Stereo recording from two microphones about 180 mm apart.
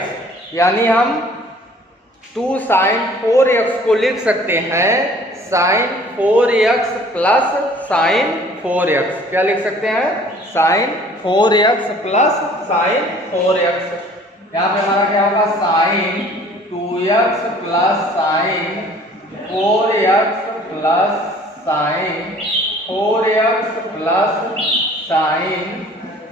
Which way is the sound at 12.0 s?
40° left (ahead or behind).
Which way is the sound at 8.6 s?
10° right (ahead or behind).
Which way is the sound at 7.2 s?
10° left (ahead or behind).